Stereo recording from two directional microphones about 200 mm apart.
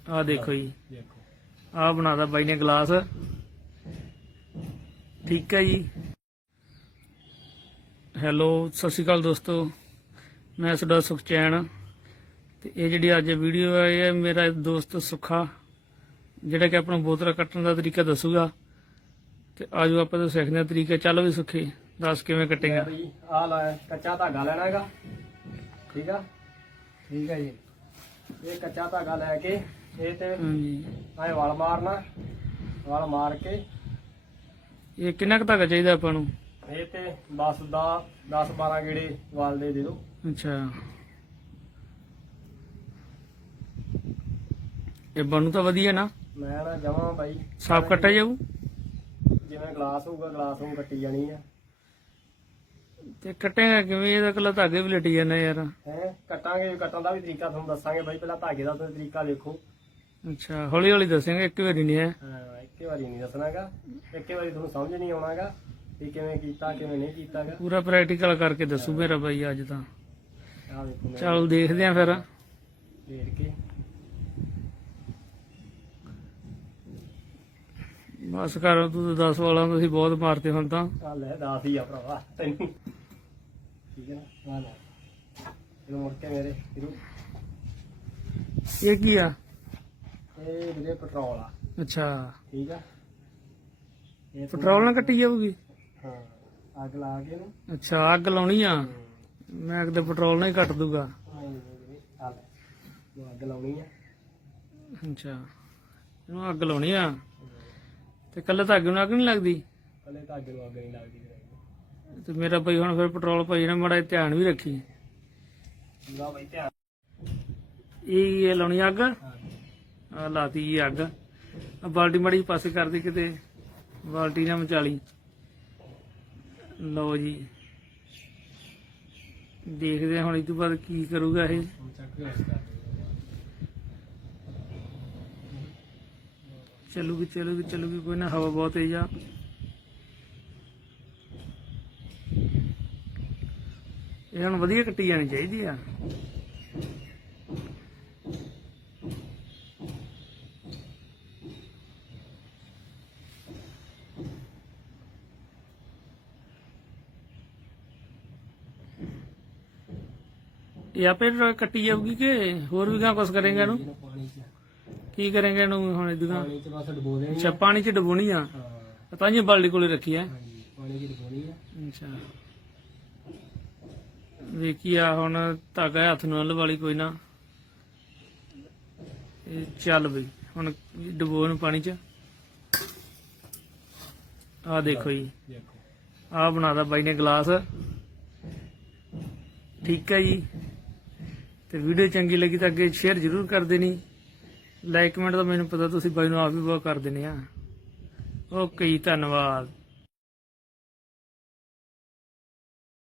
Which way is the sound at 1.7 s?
15° right (ahead or behind).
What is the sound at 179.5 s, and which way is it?
Speech, 15° right (ahead or behind).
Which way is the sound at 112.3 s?
5° right (ahead or behind).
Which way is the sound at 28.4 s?
15° right (ahead or behind).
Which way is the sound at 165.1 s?
25° right (ahead or behind).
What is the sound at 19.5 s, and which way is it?
A man's voice, centre (ahead or behind).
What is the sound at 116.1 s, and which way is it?
Speech, 5° right (ahead or behind).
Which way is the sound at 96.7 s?
10° right (ahead or behind).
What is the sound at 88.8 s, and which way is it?
A man's voice, 15° right (ahead or behind).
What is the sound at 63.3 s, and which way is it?
A man's voice, 10° right (ahead or behind).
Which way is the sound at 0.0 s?
20° right (ahead or behind).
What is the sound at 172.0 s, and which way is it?
Speech, 15° right (ahead or behind).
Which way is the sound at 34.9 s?
5° right (ahead or behind).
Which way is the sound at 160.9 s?
25° right (ahead or behind).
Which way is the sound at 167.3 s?
20° right (ahead or behind).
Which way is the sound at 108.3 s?
5° right (ahead or behind).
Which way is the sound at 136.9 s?
10° right (ahead or behind).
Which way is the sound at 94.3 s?
15° right (ahead or behind).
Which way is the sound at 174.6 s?
25° right (ahead or behind).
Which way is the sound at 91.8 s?
20° right (ahead or behind).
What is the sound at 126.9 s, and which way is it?
Speech, 10° right (ahead or behind).